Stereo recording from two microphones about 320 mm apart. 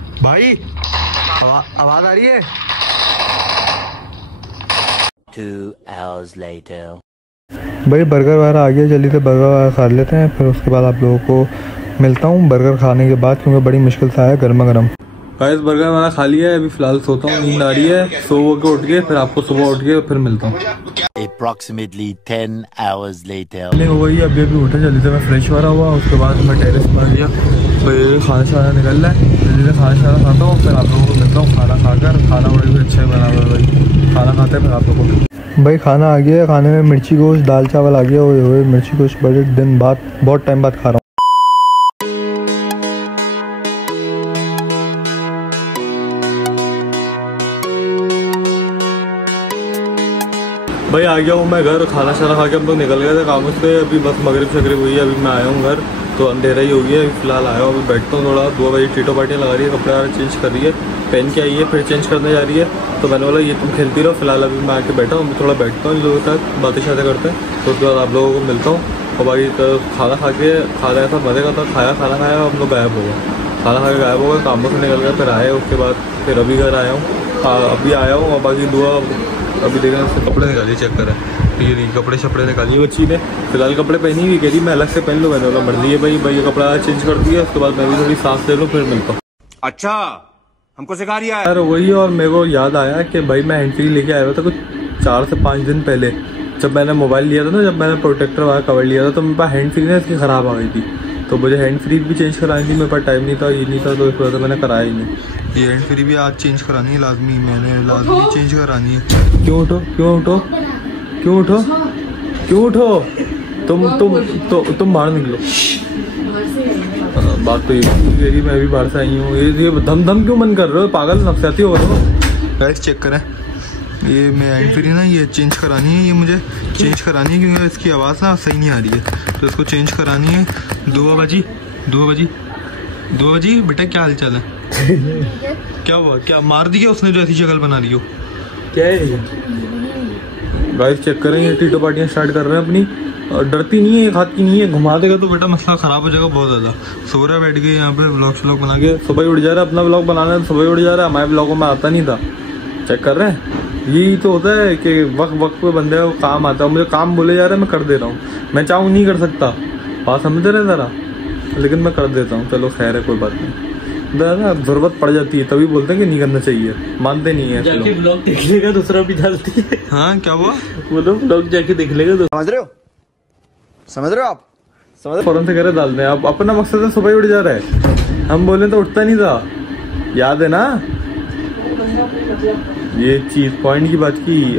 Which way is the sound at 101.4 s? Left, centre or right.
Centre.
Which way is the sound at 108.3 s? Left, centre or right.
Centre.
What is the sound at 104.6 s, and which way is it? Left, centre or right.
A man's voice, centre.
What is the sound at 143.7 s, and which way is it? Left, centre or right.
Speech, centre.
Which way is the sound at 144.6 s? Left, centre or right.
Centre.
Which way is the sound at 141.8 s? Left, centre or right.
Centre.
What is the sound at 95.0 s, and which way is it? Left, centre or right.
A man's voice, centre.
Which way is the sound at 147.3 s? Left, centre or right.
Centre.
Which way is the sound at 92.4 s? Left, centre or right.
Centre.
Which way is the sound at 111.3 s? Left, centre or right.
Centre.